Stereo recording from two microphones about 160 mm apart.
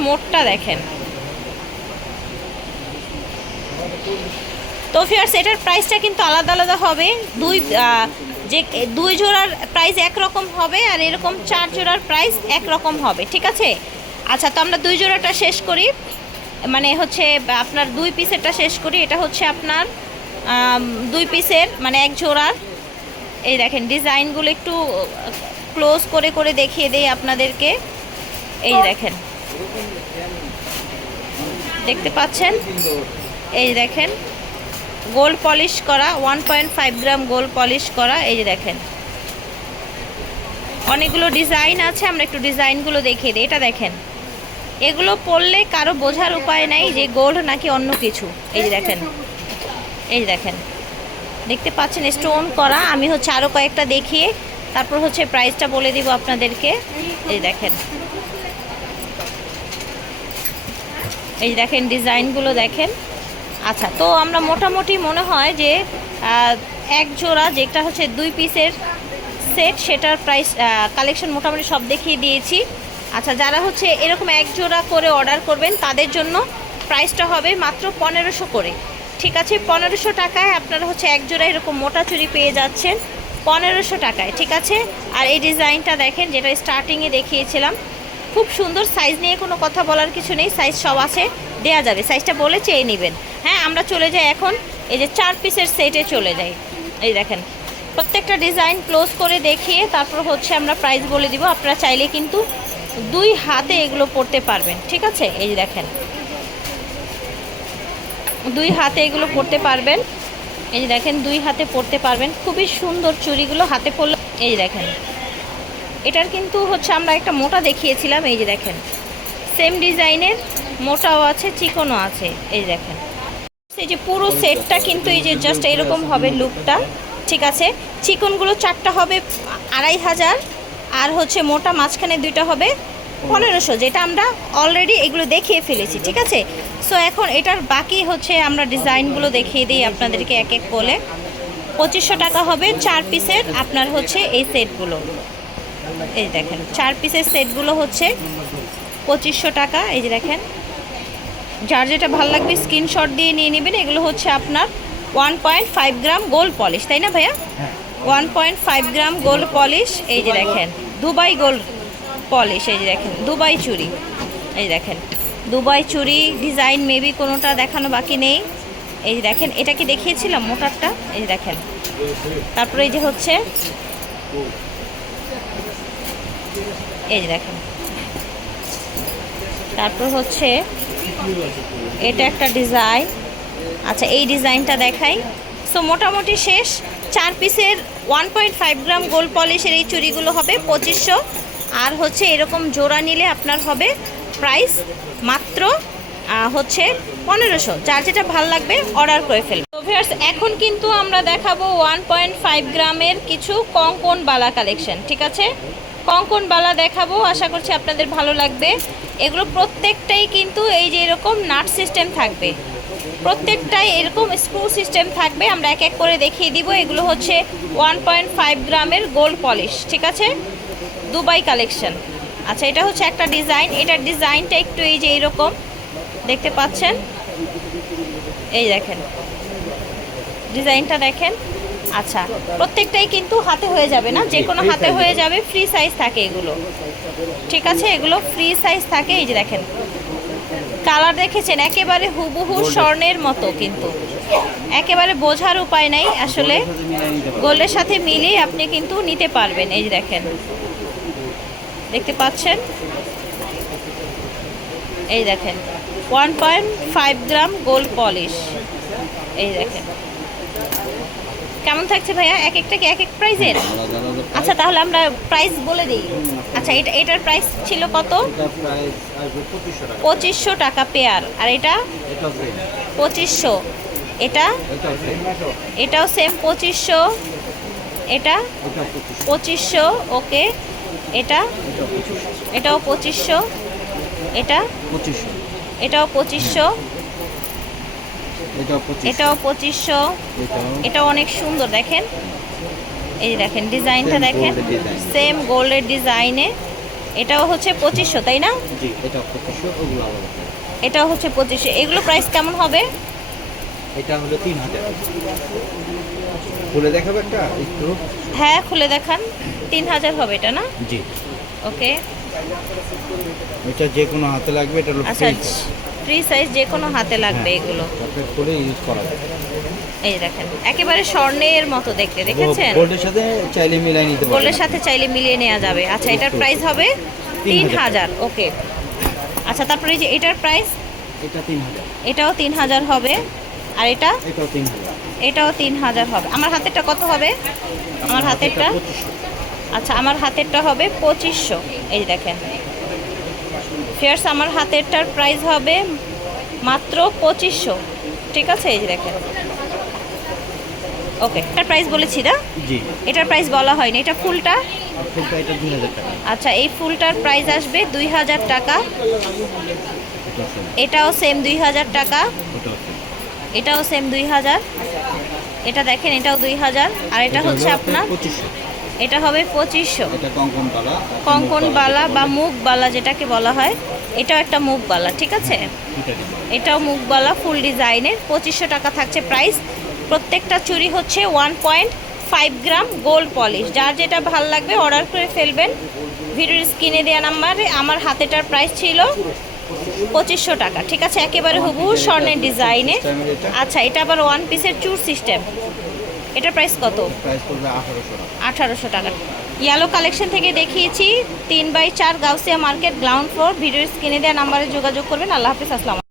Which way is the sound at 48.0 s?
Centre (ahead or behind).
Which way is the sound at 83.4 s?
5° left (ahead or behind).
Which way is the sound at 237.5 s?
Centre (ahead or behind).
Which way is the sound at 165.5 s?
10° right (ahead or behind).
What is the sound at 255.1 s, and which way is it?
A woman's voice, 5° left (ahead or behind).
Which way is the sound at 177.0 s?
5° left (ahead or behind).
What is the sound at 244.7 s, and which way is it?
A woman's voice, centre (ahead or behind).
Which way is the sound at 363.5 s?
Centre (ahead or behind).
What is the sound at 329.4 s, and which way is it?
Speech, centre (ahead or behind).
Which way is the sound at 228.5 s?
Centre (ahead or behind).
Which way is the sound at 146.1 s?
Centre (ahead or behind).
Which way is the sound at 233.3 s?
15° left (ahead or behind).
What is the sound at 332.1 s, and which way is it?
Speech, 5° left (ahead or behind).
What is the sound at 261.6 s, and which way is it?
A woman's voice, 5° left (ahead or behind).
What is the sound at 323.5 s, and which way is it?
Speech, 30° left (ahead or behind).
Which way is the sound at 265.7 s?
20° left (ahead or behind).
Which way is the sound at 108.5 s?
5° left (ahead or behind).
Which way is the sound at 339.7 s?
5° left (ahead or behind).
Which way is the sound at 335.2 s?
5° left (ahead or behind).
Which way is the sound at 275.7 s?
Centre (ahead or behind).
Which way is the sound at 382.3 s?
Centre (ahead or behind).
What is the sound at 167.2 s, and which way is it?
A woman's voice, 5° left (ahead or behind).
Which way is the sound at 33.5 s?
5° left (ahead or behind).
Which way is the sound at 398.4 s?
Centre (ahead or behind).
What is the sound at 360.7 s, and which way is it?
A woman's voice, centre (ahead or behind).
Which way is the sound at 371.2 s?
5° left (ahead or behind).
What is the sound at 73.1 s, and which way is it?
A woman's voice, 10° left (ahead or behind).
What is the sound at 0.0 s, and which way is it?
Speech, centre (ahead or behind).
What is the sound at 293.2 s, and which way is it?
Speech, centre (ahead or behind).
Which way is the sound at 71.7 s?
10° right (ahead or behind).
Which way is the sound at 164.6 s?
Centre (ahead or behind).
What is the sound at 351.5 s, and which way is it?
Speech, 5° right (ahead or behind).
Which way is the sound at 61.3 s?
5° left (ahead or behind).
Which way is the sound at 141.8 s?
10° right (ahead or behind).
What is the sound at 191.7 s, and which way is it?
A woman's voice, 5° left (ahead or behind).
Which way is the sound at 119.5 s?
5° left (ahead or behind).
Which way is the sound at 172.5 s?
5° left (ahead or behind).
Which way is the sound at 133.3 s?
15° left (ahead or behind).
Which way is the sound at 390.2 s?
Centre (ahead or behind).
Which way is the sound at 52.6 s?
10° right (ahead or behind).